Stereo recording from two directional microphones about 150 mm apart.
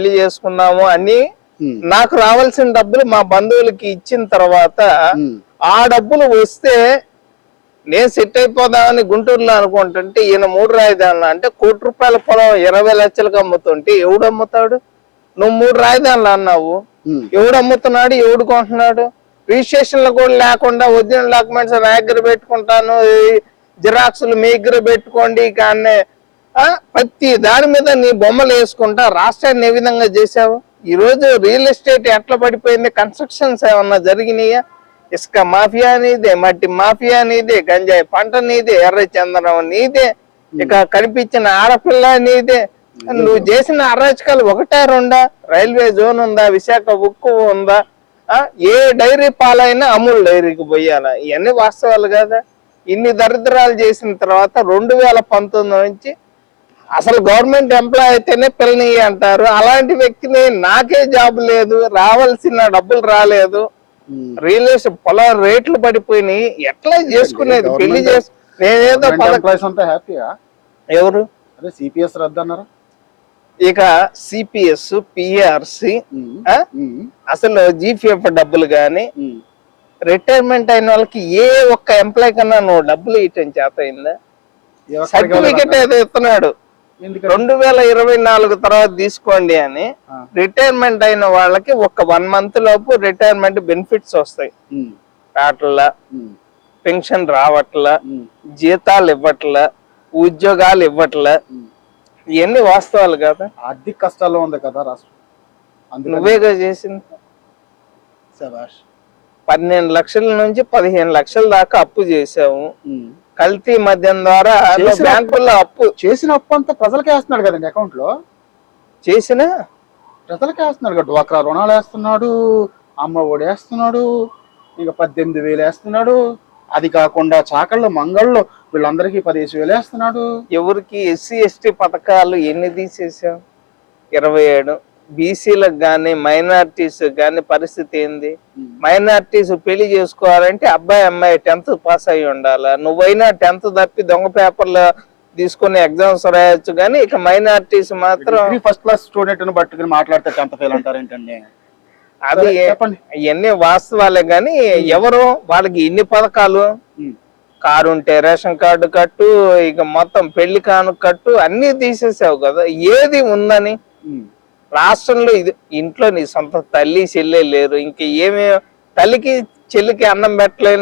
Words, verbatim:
పెళ్లి చేసుకున్నాము అని నాకు రావాల్సిన డబ్బులు మా బంధువులకి ఇచ్చిన తర్వాత ఆ డబ్బులు వస్తే నేను సెట్ అయిపోదామని గుంటూరులో అనుకుంటుంటే ఈయన మూడు రాజధానులు అంటే కోటి రూపాయల పొలం ఇరవై లక్షలకు అమ్ముతుంటే ఎవడు అమ్ముతాడు? నువ్వు మూడు రాజధానులు అన్నావు, ఎవడు అమ్ముతున్నాడు, ఎవడు కొంటున్నాడు? రిజిస్ట్రేషన్లు కూడా లేకుండా ఒరిజినల్ డాక్యుమెంట్స్ నా దగ్గర పెట్టుకుంటాను, జిరాక్సులు మీ దగ్గర పెట్టుకోండి కానీ ప్రతి దాని మీద నీ బొమ్మలు వేసుకుంటా రాష్ట్రాన్ని ఏ విధంగా చేసావు? ఈ రోజు రియల్ ఎస్టేట్ ఎట్లా పడిపోయింది? కన్స్ట్రక్షన్స్ ఏమన్నా జరిగినాయా? ఇసుక మాఫియా నీదే, మట్టి మాఫియా నీదే, గంజాయి పంట నీదే, ఎర్ర చందనం నీదే, ఇక కనిపించిన ఆడపిల్ల నీదే. నువ్వు చేసిన అరాచకాలు ఒకటే రెండా? రైల్వే జోన్ ఉందా? విశాఖ ఉక్కు ఉందా? ఏ డైరీ పాలైనా అమూల్ డైరీకి పోయాలా? ఇవన్నీ వాస్తవాలు కదా. ఇన్ని దరిద్రాలు చేసిన తర్వాత రెండు వేల పంతొమ్మిది నుంచి అసలు గవర్నమెంట్ ఎంప్లాయ్ అయితేనే పిల్లని అంటారు. అలాంటి వ్యక్తిని నాకే జాబ్ లేదు, రావాల్సిన డబ్బులు రాలేదు, రియల్ ఎస్టేట్ పొలం రేట్లు పడిపోయినాయి, ఎట్లా చేసుకునేది? పెళ్లి చేసు నేనేదో ఎవరు సిపిఎస్ రద్దు అన్నారు. ఇక సిపిఎస్, పిఆర్సి, అసలు జీపీఎఫ్ డబ్బులు గాని రిటైర్మెంట్ అయిన వాళ్ళకి ఏ ఒక్క ఎంప్లాయ్ కన్నా నువ్వు డబ్బులు ఇవ్వటం చేత అయిందా? సర్టిఫికెట్ ఏదో ఇస్తున్నాడు రెండు వేల ఇరవై నాలుగు తర్వాత తీసుకోండి అని. రిటైర్మెంట్ అయిన వాళ్ళకి ఒక వన్ మంత్ లోపు రిటైర్మెంట్ బెనిఫిట్స్ వస్తాయి. రావట్లా, పెన్షన్ రావట్లా, జీతాలు ఇవ్వట్లా, ఉద్యోగాలు ఇవ్వట్లా. ఇవన్నీ వాస్తవాలు కదా. ఆర్థిక కష్టాల్లో ఉంది కదా రాష్ట్రం. నువ్వేగా చేసింది. పన్నెండు లక్షల నుంచి పదిహేను లక్షల దాకా అప్పు చేసావు. కల్తీ మద్యం ద్వారా బ్యాంకుల్లో అప్పు చేసిన అప్పు అంతా ప్రజలకే వేస్తున్నాడు కదండి. అకౌంట్ లో చేసిన ప్రజలకే వేస్తున్నాడు కదా. డ్వాక్రా రుణాలు వేస్తున్నాడు, అమ్మ ఒడి వేస్తున్నాడు, ఇంకా పద్దెనిమిది వేలు వేస్తున్నాడు. అది కాకుండా చాకళ్ళు మంగళ్ళు వీళ్ళందరికీ పదిహేను వేలు వేస్తున్నాడు. ఎవరికి? ఎస్సీ ఎస్టీ పథకాలు ఎన్ని తీసేసాం? ఇరవై ఏడు. బీసీలకు కానీ మైనార్టీస్ కానీ పరిస్థితి ఏంది? మైనార్టీస్ పెళ్లి చేసుకోవాలంటే అబ్బాయి అమ్మాయి టెన్త్ పాస్ అయ్యి ఉండాలా. నువ్వైనా టెన్త్ తప్పి దొంగ పేపర్లు తీసుకుని ఎగ్జామ్స్ రాయొచ్చు కానీ ఇక మైనార్టీస్ మాత్రం ఫస్ట్ క్లాస్ స్టూడెంట్ ని పట్టుకుని మాట్లాడితే టెన్త్ ఫెయిల్ అంటారు ఏంటండి? అది ఇవన్నీ వాస్తవాలే గాని ఎవరు వాళ్ళకి ఇన్ని పథకాలు? కారు ఉంటే రేషన్ కార్డు కట్టు, ఇక మొత్తం పెళ్లి కాను కట్టు, అన్ని తీసేసావు కదా. ఏది ఉందని రాష్ట్రంలో? ఇది ఇంట్లో నీ సొంత తల్లి చెల్లె లేరు, ఇంక ఏమే తల్లికి చెల్లికి అన్నం పెట్టలేని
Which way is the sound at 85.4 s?
10° left (ahead or behind).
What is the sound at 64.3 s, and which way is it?
Speech, 15° left (ahead or behind).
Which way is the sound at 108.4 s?
20° left (ahead or behind).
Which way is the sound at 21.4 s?
15° left (ahead or behind).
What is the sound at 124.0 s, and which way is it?
Speech, 30° left (ahead or behind).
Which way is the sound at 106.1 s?
15° left (ahead or behind).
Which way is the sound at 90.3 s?
15° left (ahead or behind).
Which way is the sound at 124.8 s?
20° left (ahead or behind).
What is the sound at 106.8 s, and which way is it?
Speech, 15° left (ahead or behind).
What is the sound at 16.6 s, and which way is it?
Speech, 30° left (ahead or behind).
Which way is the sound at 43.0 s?
15° left (ahead or behind).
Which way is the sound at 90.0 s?
25° left (ahead or behind).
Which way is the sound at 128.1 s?
10° left (ahead or behind).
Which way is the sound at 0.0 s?
15° left (ahead or behind).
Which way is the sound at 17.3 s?
15° left (ahead or behind).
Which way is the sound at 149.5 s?
15° left (ahead or behind).